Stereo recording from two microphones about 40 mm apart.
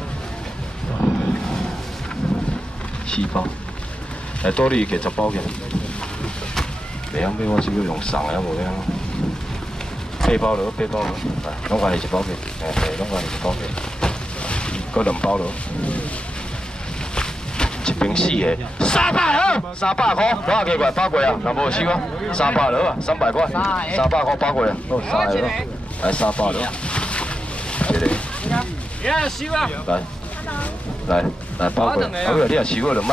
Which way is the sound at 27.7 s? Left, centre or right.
Left.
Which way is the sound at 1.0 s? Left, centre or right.
Left.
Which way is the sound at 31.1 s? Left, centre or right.
Left.